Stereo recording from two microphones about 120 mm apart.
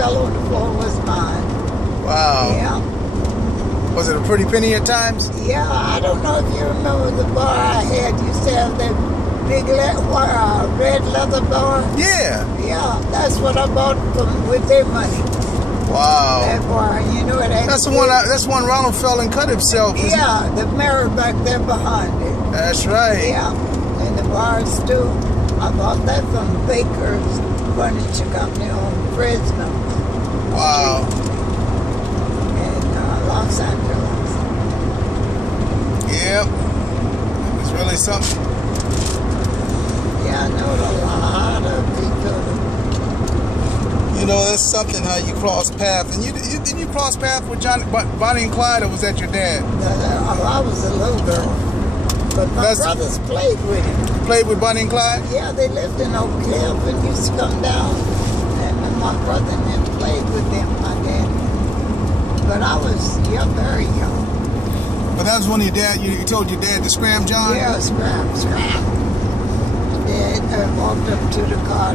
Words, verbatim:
Fell on the floor was mine. Wow. Yeah. Was it a pretty penny at times? Yeah, I don't know if you remember the bar I had. You used to have that big le uh, red leather bar. Yeah. Yeah, that's what I bought from with their money. Wow. That bar, you know what I That's the one. I, that's one Ronald fell and cut himself. Yeah, the mirror back there behind it. That's right. Yeah, and the bars too. I bought that from Baker's Furniture Company on Fresno. Wow. In uh, Los Angeles. Yep. It's really something. Yeah, I know a lot of people. You know, that's something how you cross paths. And you, you didn't you cross paths with Johnny, Bonnie and Clyde, or was that your dad? Uh, I was a little girl. But my that's, brothers played with him. Played with Bonnie and Clyde? Yeah, they lived in Oak Cliff and used to come down. And my brother and them played with them, my dad. But I was young, very young. But that was when your dad, you, you told your dad to scram John? Yeah, scram, scram. Dad uh, walked up to the car.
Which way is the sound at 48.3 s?
10° right (ahead or behind).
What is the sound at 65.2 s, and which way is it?
Speech, 20° left (ahead or behind).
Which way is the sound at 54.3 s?
5° right (ahead or behind).